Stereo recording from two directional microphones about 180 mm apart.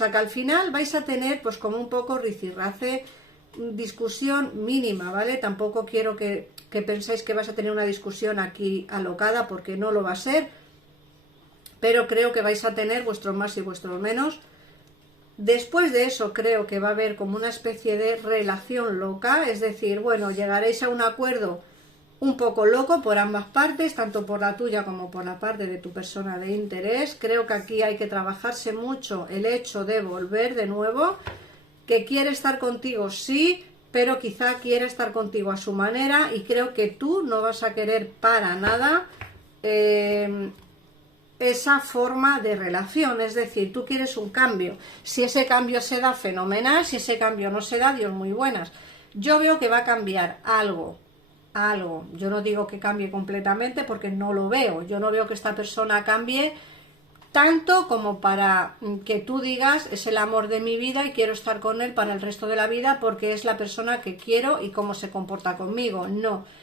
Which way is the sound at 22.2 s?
20° right (ahead or behind).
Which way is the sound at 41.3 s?
20° right (ahead or behind).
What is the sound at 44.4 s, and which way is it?
Speech, 20° right (ahead or behind).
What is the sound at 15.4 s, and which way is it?
Speech, 20° right (ahead or behind).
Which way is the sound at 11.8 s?
20° right (ahead or behind).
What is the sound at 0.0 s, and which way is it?
Speech, 20° right (ahead or behind).